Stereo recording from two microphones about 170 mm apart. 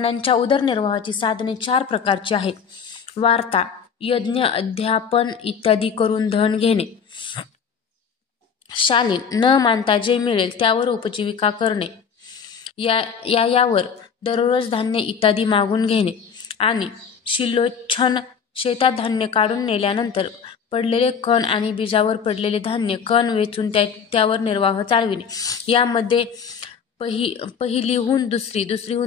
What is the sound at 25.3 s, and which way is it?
A woman's voice, 20° left (ahead or behind).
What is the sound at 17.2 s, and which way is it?
A woman's voice, 30° left (ahead or behind).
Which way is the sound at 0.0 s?
35° left (ahead or behind).